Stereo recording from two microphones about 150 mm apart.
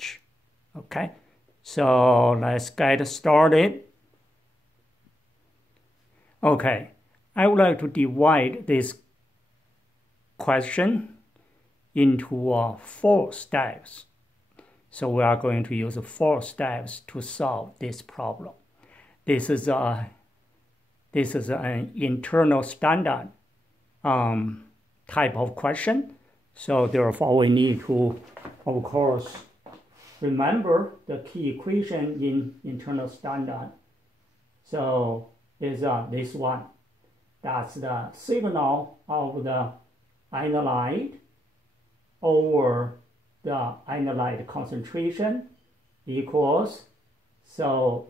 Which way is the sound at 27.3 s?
30° right (ahead or behind).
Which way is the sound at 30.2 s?
25° right (ahead or behind).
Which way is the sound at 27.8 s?
15° right (ahead or behind).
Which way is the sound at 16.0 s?
10° left (ahead or behind).